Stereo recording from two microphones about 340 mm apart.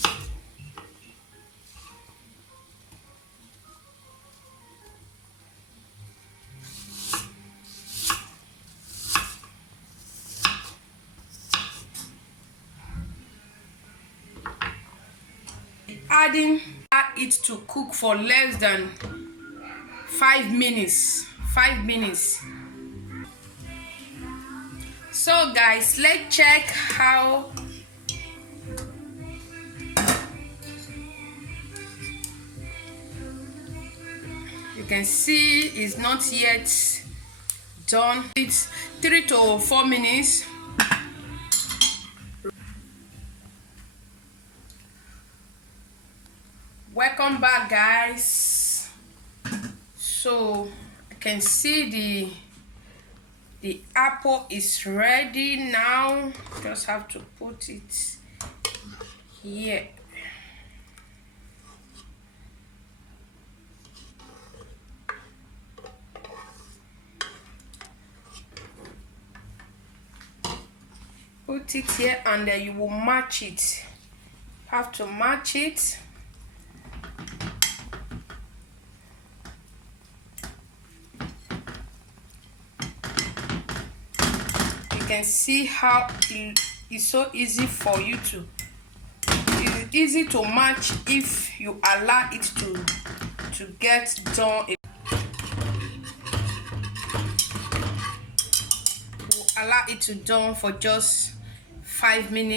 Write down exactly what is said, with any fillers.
Adding it to cook for less than five minutes. Five minutes. So guys, let's check how you can see it's not yet done. It's three to four minutes. Welcome back, guys. So I can see the the apple is ready now. Just have to put it here. Put it here and then you will match it. Have to match it. You can see how it is so easy for you to it's easy to match if you allow it to to get done. Allow it to done for just five minutes.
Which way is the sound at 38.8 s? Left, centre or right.
Left.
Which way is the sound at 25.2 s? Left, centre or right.
Left.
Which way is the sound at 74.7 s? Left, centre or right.
Left.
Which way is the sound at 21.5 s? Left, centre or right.
Left.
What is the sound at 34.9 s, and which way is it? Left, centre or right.
A woman's voice, left.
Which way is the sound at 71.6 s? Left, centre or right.
Left.